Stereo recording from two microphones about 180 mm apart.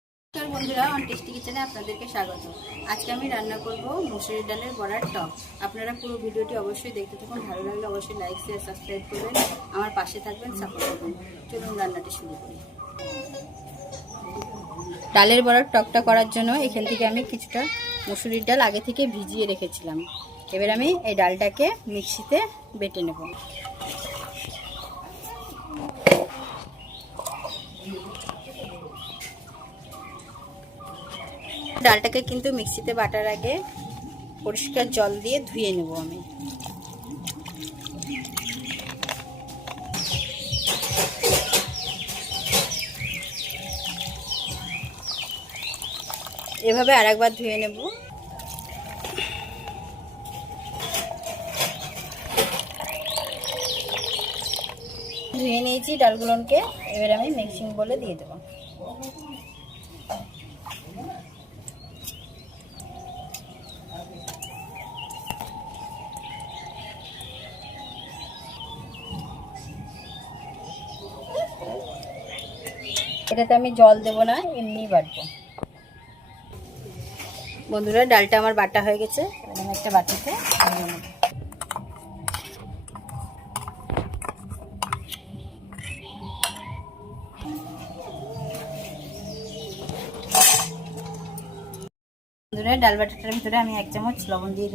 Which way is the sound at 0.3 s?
Centre (ahead or behind).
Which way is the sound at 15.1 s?
25° right (ahead or behind).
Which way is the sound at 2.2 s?
5° right (ahead or behind).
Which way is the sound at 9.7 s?
5° right (ahead or behind).